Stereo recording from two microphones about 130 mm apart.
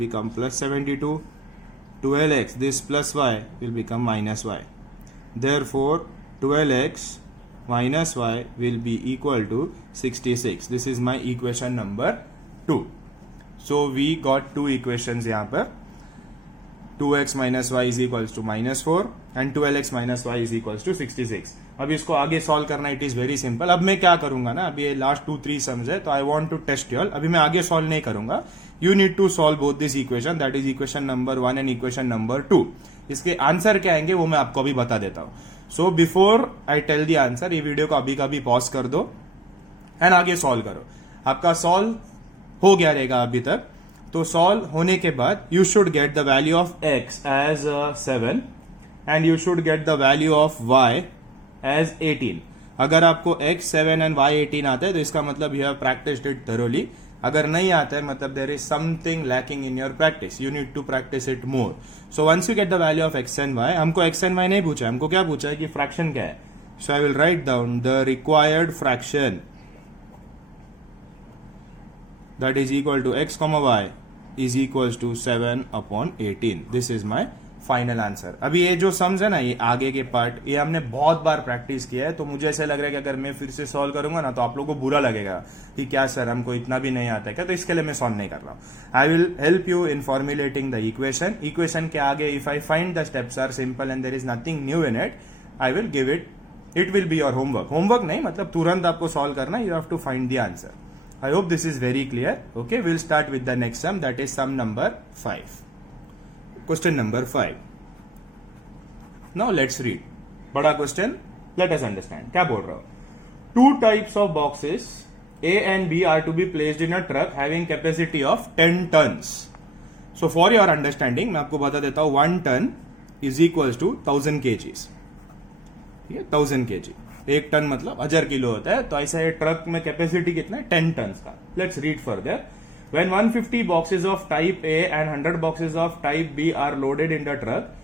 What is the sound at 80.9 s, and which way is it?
Speech, 15° right (ahead or behind).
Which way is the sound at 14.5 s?
20° right (ahead or behind).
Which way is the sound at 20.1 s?
20° right (ahead or behind).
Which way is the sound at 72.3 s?
50° right (ahead or behind).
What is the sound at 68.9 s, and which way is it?
A man's voice, 50° right (ahead or behind).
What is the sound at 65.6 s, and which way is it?
Speech, 15° right (ahead or behind).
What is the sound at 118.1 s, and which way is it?
A man's voice, 35° right (ahead or behind).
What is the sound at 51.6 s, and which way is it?
Speech, 15° right (ahead or behind).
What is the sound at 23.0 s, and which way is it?
A man's voice, 40° right (ahead or behind).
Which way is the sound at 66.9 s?
50° right (ahead or behind).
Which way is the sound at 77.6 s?
35° right (ahead or behind).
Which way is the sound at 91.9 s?
20° right (ahead or behind).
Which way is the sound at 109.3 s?
50° right (ahead or behind).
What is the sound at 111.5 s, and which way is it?
Speech, 15° right (ahead or behind).